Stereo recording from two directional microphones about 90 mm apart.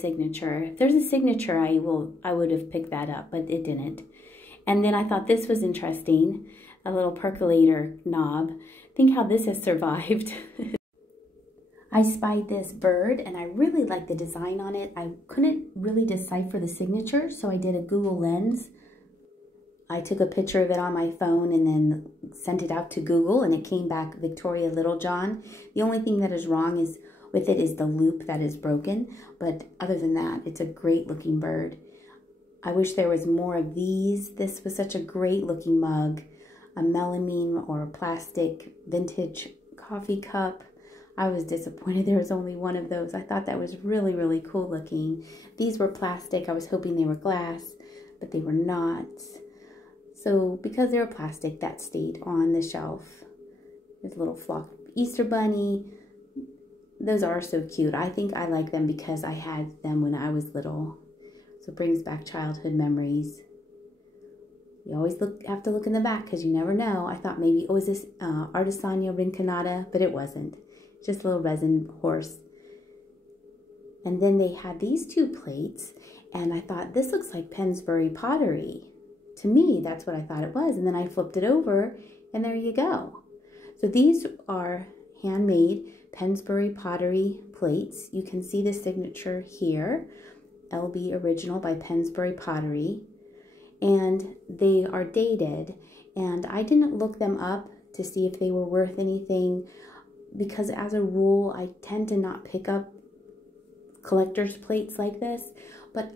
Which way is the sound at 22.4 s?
25° left (ahead or behind).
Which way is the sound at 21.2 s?
30° left (ahead or behind).